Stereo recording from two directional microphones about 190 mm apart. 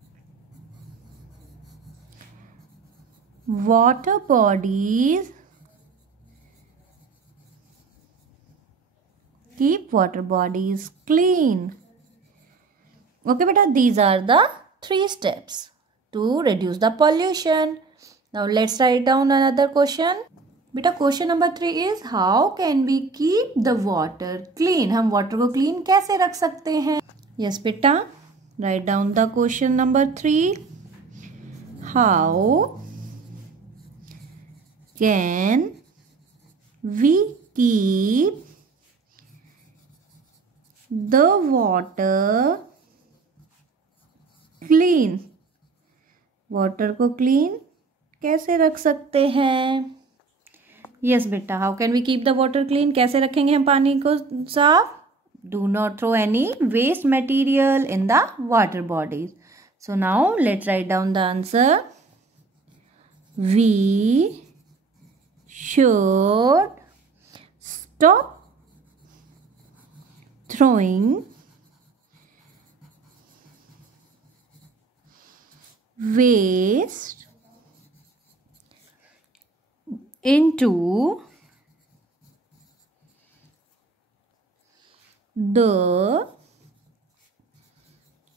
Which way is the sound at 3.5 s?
45° right (ahead or behind).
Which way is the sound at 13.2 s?
45° right (ahead or behind).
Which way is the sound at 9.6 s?
45° right (ahead or behind).